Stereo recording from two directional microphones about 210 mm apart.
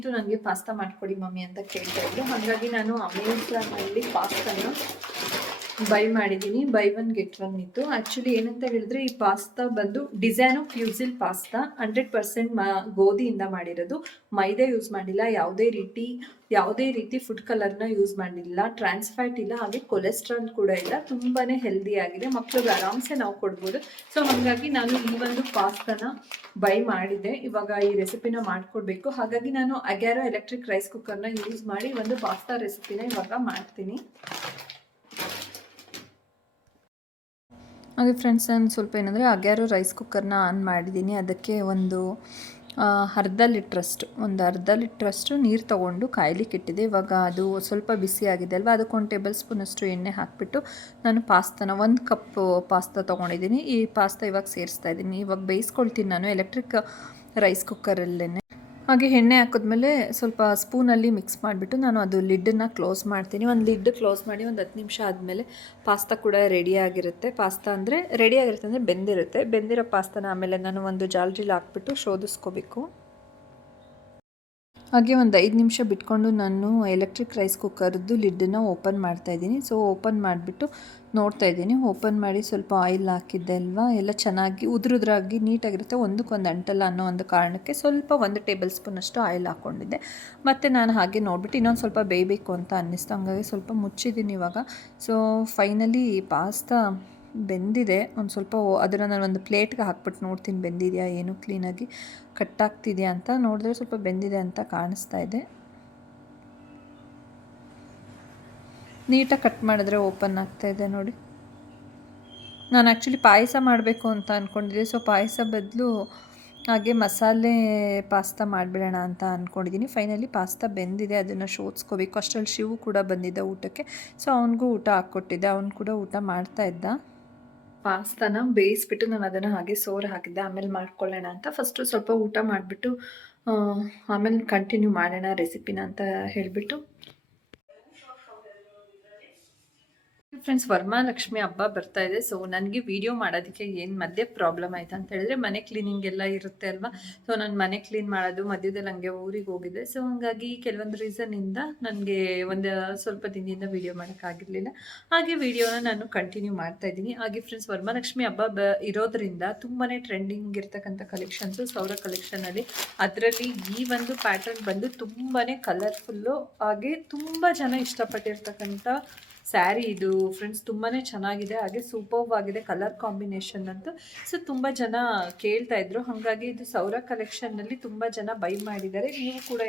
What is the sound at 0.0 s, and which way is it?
A woman's voice, 5° right (ahead or behind).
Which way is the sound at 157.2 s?
5° right (ahead or behind).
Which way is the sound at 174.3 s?
Centre (ahead or behind).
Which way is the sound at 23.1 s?
5° right (ahead or behind).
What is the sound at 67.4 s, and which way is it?
A woman's voice, 20° left (ahead or behind).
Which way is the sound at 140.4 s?
5° right (ahead or behind).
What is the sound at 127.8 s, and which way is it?
A woman's voice, 5° right (ahead or behind).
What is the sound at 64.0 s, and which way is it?
A woman's voice, 40° left (ahead or behind).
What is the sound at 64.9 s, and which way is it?
A woman's voice, 25° left (ahead or behind).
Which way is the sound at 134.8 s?
10° right (ahead or behind).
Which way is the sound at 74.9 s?
15° left (ahead or behind).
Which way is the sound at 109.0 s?
20° left (ahead or behind).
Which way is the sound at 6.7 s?
Centre (ahead or behind).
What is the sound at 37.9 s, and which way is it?
A woman's voice, 20° left (ahead or behind).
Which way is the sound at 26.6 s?
Centre (ahead or behind).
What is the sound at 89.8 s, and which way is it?
A woman's voice, 10° left (ahead or behind).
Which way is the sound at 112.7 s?
20° left (ahead or behind).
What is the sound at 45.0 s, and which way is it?
A woman's voice, 20° left (ahead or behind).